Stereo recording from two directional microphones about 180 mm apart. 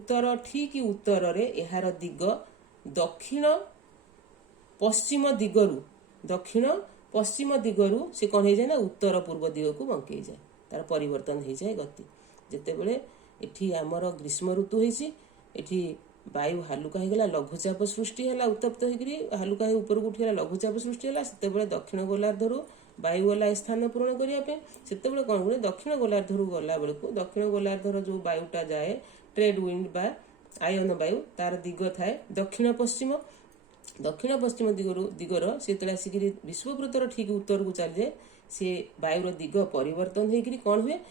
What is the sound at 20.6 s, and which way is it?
Speech, 40° left (ahead or behind).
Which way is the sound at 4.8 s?
35° left (ahead or behind).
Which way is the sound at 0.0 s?
40° left (ahead or behind).